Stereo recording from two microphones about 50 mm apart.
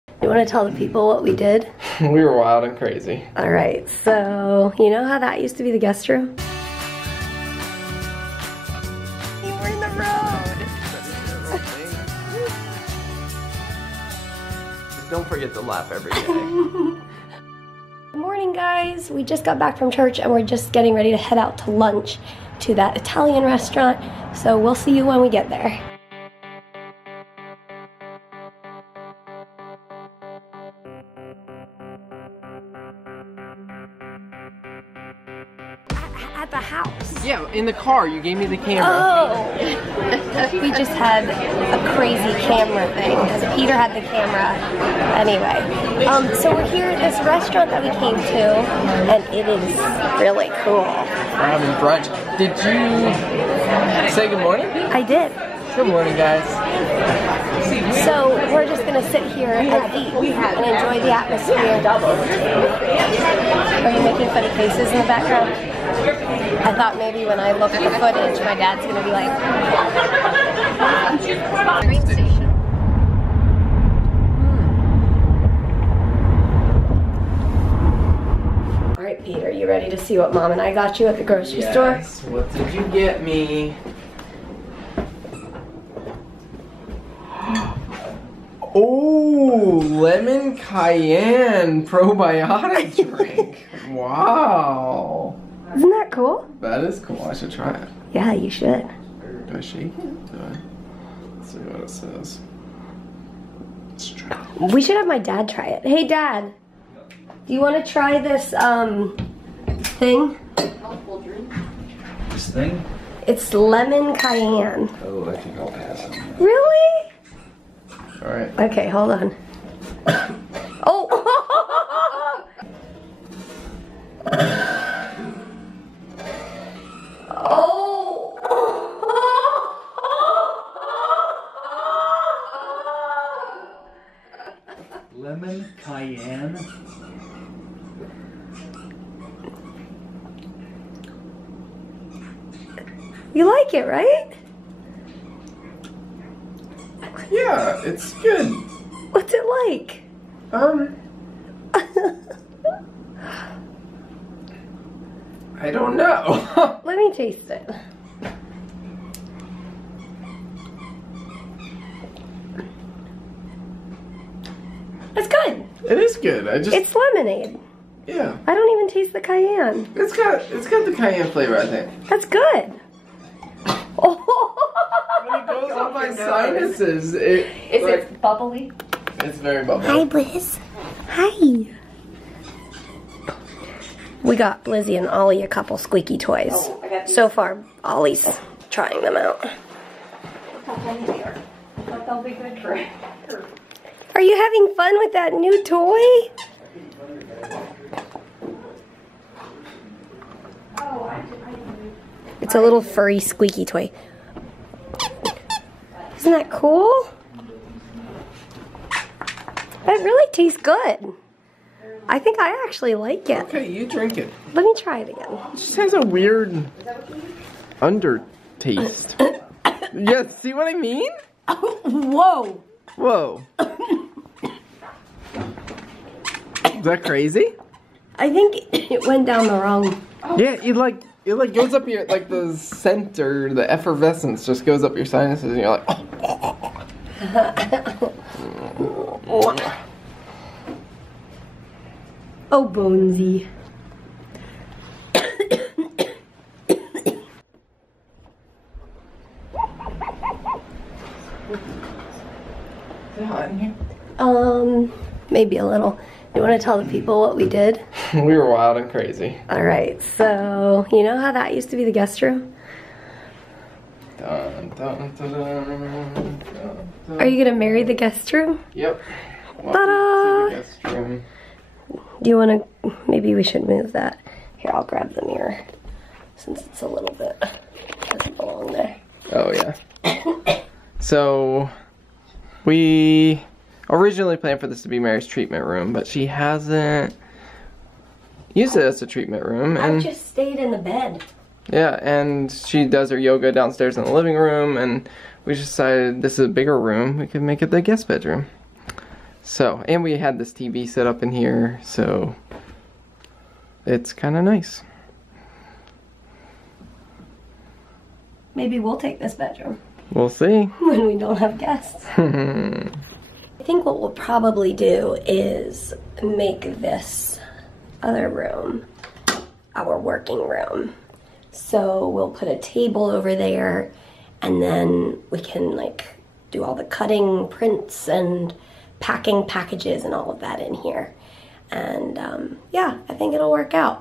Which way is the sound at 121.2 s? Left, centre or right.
Left.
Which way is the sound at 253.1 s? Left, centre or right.
Centre.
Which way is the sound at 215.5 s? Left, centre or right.
Left.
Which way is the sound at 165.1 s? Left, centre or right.
Centre.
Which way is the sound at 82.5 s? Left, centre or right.
Centre.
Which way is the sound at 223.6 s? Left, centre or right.
Centre.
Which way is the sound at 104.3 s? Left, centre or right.
Left.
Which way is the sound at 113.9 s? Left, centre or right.
Left.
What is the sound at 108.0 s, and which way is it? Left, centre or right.
A woman's voice, centre.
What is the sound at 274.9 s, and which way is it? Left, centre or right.
Speech, centre.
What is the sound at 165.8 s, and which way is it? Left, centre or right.
A man's voice, right.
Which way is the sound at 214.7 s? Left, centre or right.
Right.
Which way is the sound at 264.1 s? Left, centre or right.
Centre.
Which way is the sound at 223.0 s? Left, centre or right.
Left.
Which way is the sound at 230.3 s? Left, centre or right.
Left.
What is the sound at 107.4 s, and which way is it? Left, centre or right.
A woman's voice, centre.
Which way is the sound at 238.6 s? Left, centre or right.
Centre.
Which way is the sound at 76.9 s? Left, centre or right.
Left.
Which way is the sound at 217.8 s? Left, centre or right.
Left.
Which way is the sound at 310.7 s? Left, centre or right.
Centre.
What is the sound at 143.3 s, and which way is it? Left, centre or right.
Speech, centre.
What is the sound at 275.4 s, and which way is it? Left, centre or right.
Speech, centre.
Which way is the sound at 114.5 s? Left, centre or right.
Left.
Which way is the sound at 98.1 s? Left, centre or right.
Centre.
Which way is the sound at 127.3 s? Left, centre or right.
Centre.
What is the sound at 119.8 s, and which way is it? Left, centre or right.
Cough, centre.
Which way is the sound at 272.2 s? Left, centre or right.
Left.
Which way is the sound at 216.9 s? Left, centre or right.
Centre.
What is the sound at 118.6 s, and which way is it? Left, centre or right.
A woman's voice, left.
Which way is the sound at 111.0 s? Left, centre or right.
Centre.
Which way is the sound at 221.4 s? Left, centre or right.
Centre.